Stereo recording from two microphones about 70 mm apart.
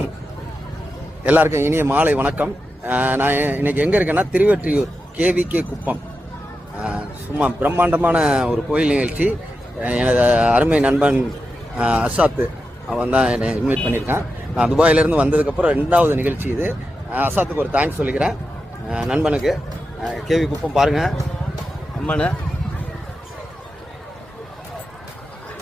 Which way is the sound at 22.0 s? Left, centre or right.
Centre.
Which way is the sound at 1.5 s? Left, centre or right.
Right.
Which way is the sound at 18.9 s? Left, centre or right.
Centre.